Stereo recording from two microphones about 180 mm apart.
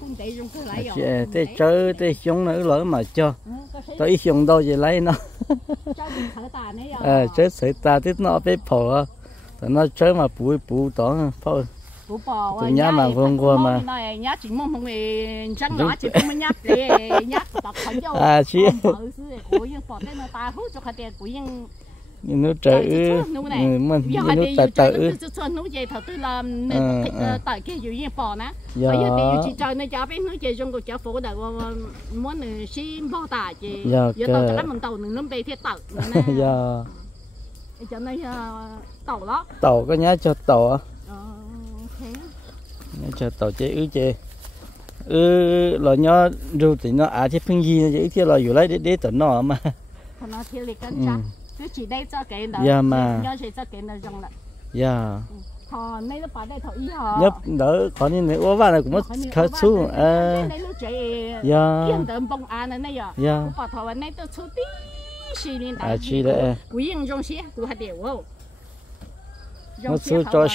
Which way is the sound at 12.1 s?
15° right (ahead or behind).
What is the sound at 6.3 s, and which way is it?
A woman's voice, 30° left (ahead or behind).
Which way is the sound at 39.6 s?
10° left (ahead or behind).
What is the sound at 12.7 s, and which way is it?
Speech, 15° left (ahead or behind).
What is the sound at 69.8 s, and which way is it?
Speech, 10° left (ahead or behind).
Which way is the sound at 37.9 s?
Centre (ahead or behind).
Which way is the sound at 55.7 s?
15° left (ahead or behind).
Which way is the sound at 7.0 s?
15° left (ahead or behind).